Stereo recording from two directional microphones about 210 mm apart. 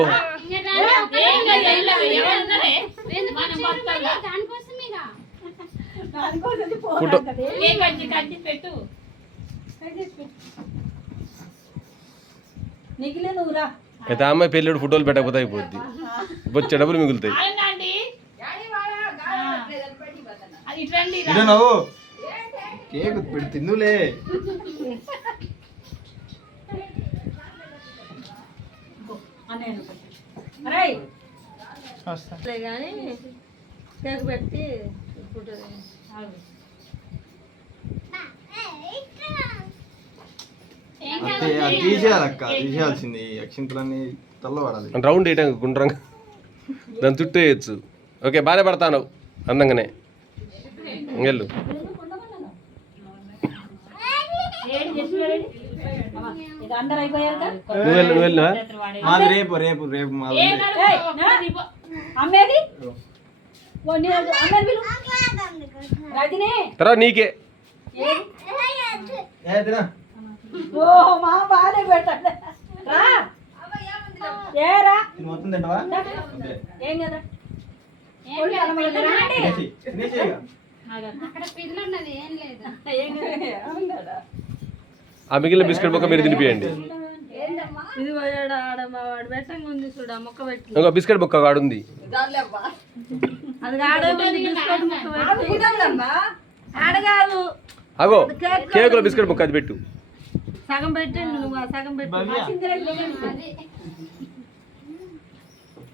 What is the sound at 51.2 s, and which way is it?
Speech, centre (ahead or behind).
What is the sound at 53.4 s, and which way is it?
Cough, centre (ahead or behind).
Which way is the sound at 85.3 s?
Centre (ahead or behind).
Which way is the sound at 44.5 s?
5° left (ahead or behind).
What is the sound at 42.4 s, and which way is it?
Speech, centre (ahead or behind).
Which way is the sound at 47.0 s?
Centre (ahead or behind).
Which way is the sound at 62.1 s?
30° left (ahead or behind).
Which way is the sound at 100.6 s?
5° right (ahead or behind).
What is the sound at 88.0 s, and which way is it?
Speech, centre (ahead or behind).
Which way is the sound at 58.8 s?
30° left (ahead or behind).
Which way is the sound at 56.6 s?
25° left (ahead or behind).